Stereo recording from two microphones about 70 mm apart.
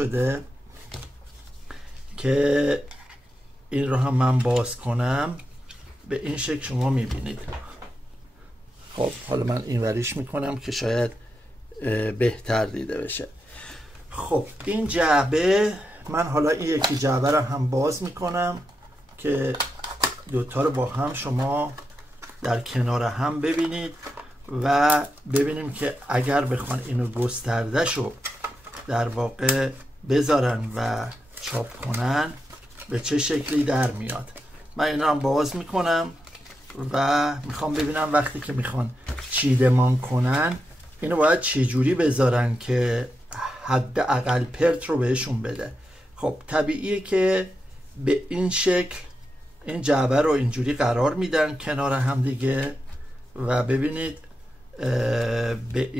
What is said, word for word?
شده که این رو هم من باز کنم به این شکل شما میبینید. خب حالا من این وریش میکنم که شاید بهتر دیده بشه. خب این جعبه، من حالا این یکی جعبه رو هم باز میکنم که دوتا رو با هم شما در کنار هم ببینید و ببینیم که اگر بخوان اینو گسترده شو در واقع بذارن و چاپ کنن به چه شکلی در میاد. من اینا هم باز میکنم و میخوام ببینم وقتی که میخوان چیدمان کنن اینو باید چه جوری بذارن که حداقل پرت رو بهشون بده. خب طبیعیه که به این شکل این جعبه رو اینجوری قرار میدن کنار هم دیگه و ببینید به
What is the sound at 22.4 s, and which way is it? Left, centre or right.
Speech, centre.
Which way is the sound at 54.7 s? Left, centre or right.
Centre.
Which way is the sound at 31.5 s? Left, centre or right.
Centre.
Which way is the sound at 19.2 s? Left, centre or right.
Right.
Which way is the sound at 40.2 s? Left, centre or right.
Right.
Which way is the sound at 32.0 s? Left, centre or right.
Centre.